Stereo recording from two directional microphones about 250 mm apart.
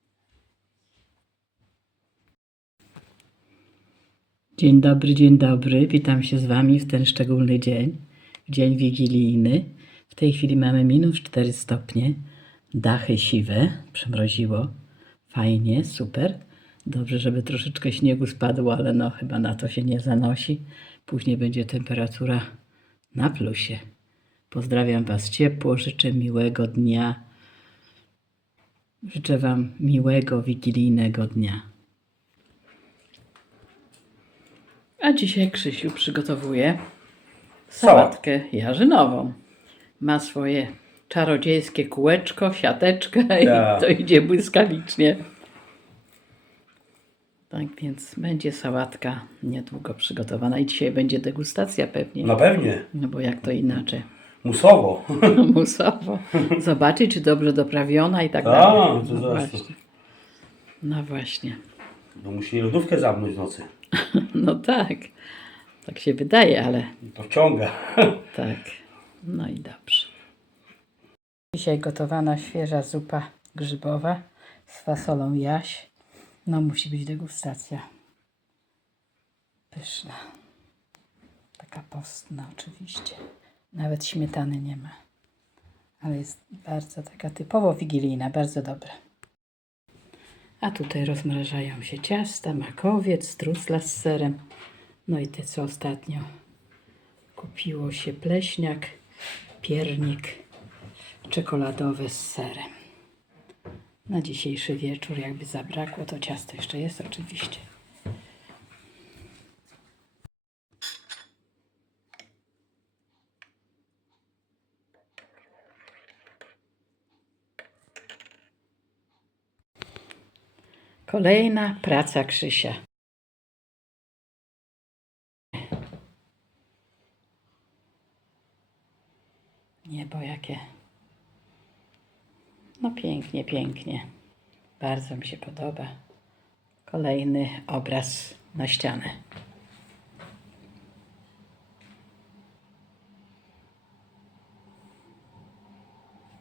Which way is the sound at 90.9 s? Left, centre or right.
Centre.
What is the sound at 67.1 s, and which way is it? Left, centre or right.
Speech, centre.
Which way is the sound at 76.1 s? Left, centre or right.
Centre.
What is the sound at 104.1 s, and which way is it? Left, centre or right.
Speech, centre.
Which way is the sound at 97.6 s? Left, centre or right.
Centre.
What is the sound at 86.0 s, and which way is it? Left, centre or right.
A woman's voice, centre.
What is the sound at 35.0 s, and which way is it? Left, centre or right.
Speech, centre.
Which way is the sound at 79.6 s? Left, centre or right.
Centre.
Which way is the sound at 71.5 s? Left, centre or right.
Centre.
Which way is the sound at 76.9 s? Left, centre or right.
Centre.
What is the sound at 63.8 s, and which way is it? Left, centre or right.
Speech, centre.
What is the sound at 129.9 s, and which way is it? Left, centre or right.
Speech, centre.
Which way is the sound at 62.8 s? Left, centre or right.
Centre.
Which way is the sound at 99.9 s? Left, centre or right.
Centre.